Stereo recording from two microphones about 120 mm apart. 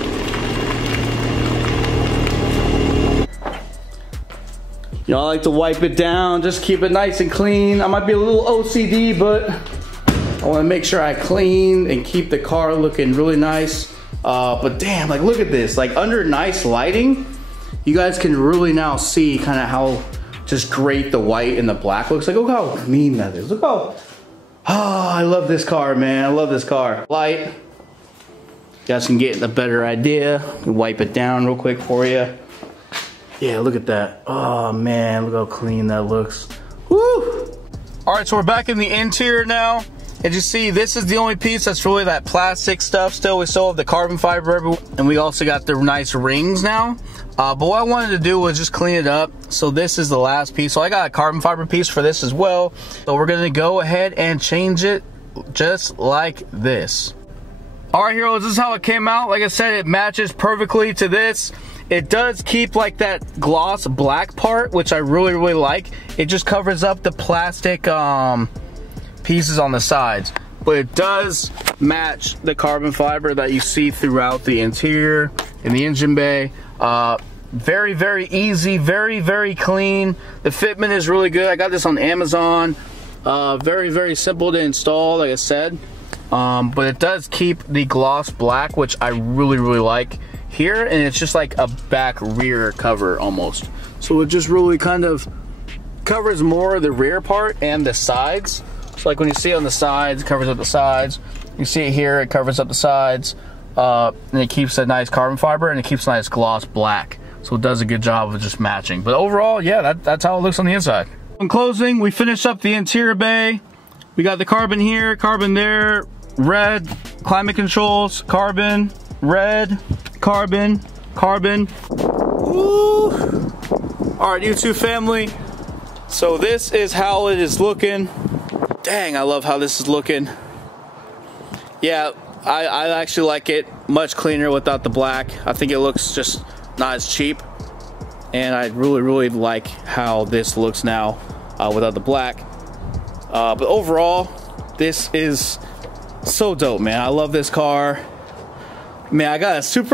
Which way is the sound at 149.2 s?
5° right (ahead or behind).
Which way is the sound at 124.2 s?
10° right (ahead or behind).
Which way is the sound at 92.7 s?
25° right (ahead or behind).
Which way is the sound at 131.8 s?
5° right (ahead or behind).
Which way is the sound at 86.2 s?
25° right (ahead or behind).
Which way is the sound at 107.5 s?
10° right (ahead or behind).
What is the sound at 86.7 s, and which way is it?
Speech, 10° right (ahead or behind).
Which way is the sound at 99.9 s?
15° right (ahead or behind).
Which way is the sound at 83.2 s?
40° right (ahead or behind).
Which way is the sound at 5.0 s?
5° right (ahead or behind).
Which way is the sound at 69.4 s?
Centre (ahead or behind).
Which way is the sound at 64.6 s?
5° right (ahead or behind).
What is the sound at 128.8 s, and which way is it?
Speech, 5° right (ahead or behind).